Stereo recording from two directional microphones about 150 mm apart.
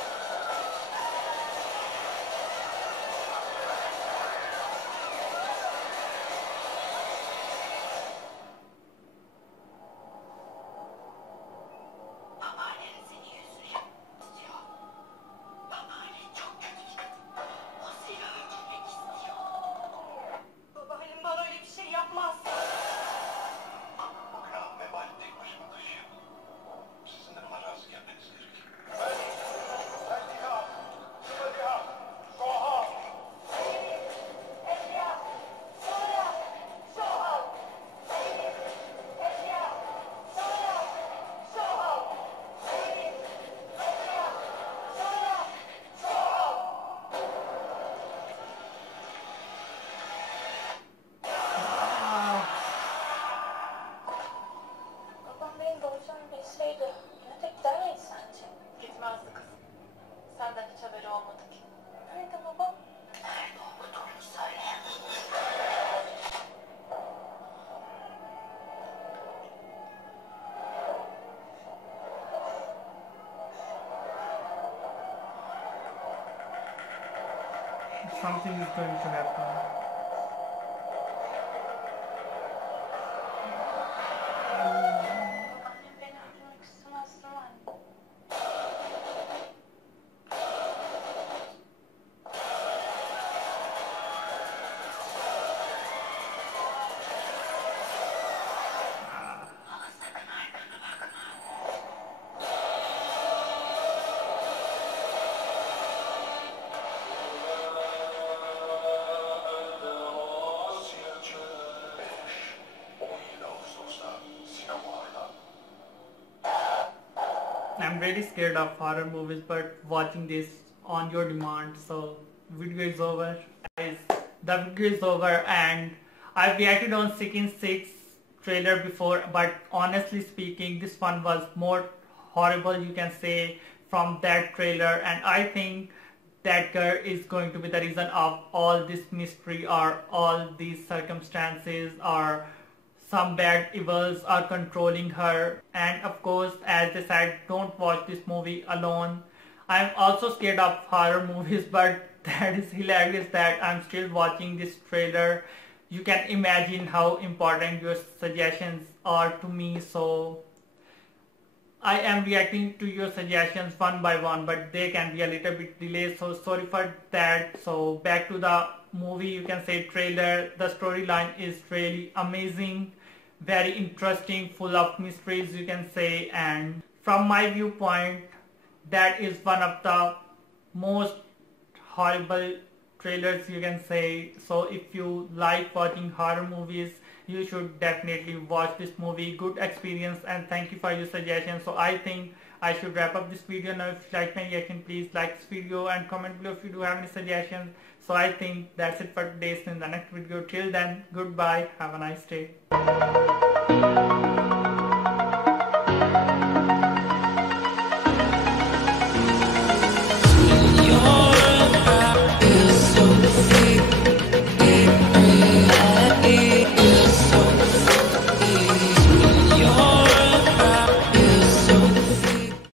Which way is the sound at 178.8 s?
5° right (ahead or behind).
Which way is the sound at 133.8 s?
5° right (ahead or behind).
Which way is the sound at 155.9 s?
10° right (ahead or behind).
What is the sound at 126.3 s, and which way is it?
Speech, 10° right (ahead or behind).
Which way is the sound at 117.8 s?
15° right (ahead or behind).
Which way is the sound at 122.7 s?
10° right (ahead or behind).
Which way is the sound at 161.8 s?
5° right (ahead or behind).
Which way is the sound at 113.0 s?
30° left (ahead or behind).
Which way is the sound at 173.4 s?
10° right (ahead or behind).